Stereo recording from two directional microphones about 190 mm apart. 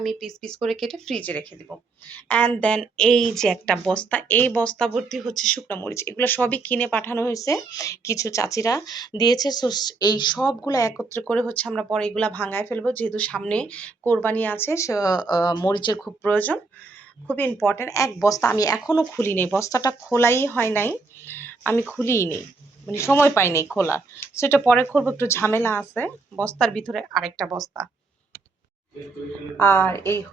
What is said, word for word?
আমি piece piece করে কেটে ফ্রিজে রেখে দেবো। অ্যান্ড দেন এই যে একটা বস্তা, এই বস্তা ভর্তি হচ্ছে শুকনো মরিচ। এগুলো সবই কিনে পাঠানো হয়েছে, কিছু চাচিরা দিয়েছে। সো এই সবগুলো একত্রে করে হচ্ছে আমরা পরে এগুলো ভাঙায় ফেলবো, যেহেতু সামনে কোরবানি আছে, সে মরিচের খুব প্রয়োজন, খুবই ইম্পর্টেন্ট। এক বস্তা আমি এখনও খুলি নেই, বস্তাটা খোলাই হয় নাই, আমি খুলিই নেই, মানে সময় পাই নাই খোলা। সেটা পরে খুলবো, একটু ঝামেলা আছে। বস্তার ভিতরে আরেকটা বস্তা। আর এই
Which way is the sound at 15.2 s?
20° left (ahead or behind).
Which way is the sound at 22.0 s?
15° left (ahead or behind).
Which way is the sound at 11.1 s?
5° left (ahead or behind).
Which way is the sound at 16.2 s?
10° left (ahead or behind).